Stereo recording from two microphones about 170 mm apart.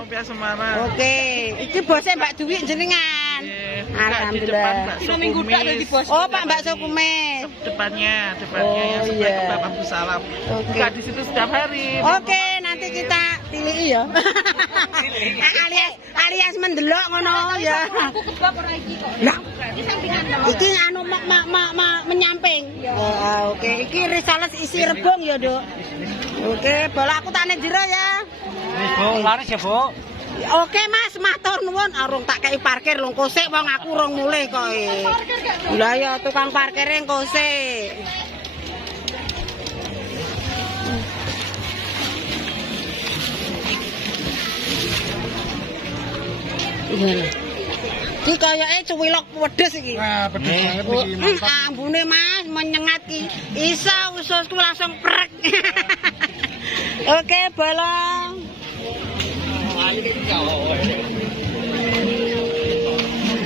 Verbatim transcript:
Biasa mama. Oke, iki bosnya Mbak Dwi jenengan. Alhamdulillah. Kita minggu depan ada di bos. Oh, Pak Bakso Kumis. Depannya, depannya yang sebelah ke Bapak Abdul Salam. Buka di situ setiap hari. Oke, nanti kita pilih ya. alias alias mendelok ngono ya. Aku kebab ora iki kok. Lah, iki sampingan. Iki anu mak mak mak menyamping. Oh, oke. Iki risoles isi rebung ya, Dok. Oke, bola aku tak nek jero ya. Wis, Bu, laris ya, Bu. Oke, Mas, matur nuwun. Arung tak kei parkir lho kosek wong aku rong mulih kok. Lah ya tukang parkire kosek. Iya. Iki kayake cuwilok pedes iki. Wah, pedes banget iki. Mantap. Ambune Mas, menyengat ki. Iso ususku langsung prek. Oke, bolong.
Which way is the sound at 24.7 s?
30° left (ahead or behind).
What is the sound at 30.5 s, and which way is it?
Speech, 10° right (ahead or behind).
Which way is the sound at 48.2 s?
25° left (ahead or behind).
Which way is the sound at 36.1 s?
10° right (ahead or behind).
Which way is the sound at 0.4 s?
10° left (ahead or behind).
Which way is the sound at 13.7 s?
25° left (ahead or behind).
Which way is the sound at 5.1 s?
85° left.